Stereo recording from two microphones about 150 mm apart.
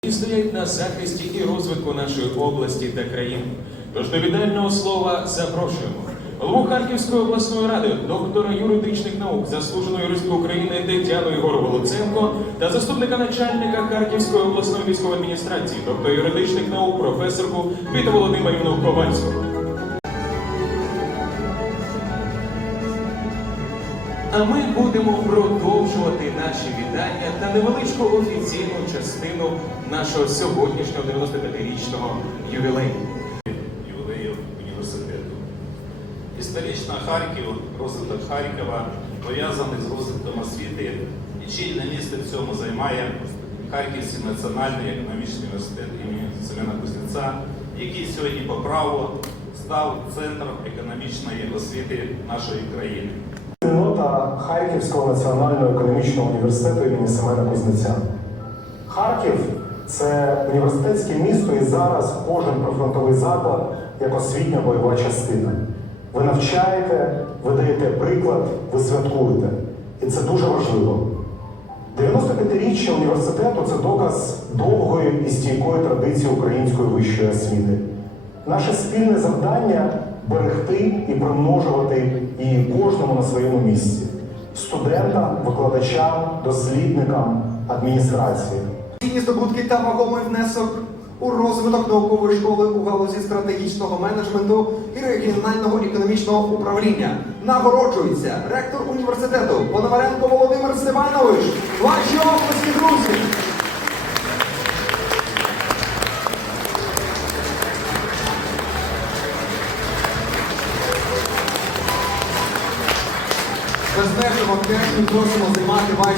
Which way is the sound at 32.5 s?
15° left (ahead or behind).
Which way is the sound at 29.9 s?
15° left (ahead or behind).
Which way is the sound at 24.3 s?
15° left (ahead or behind).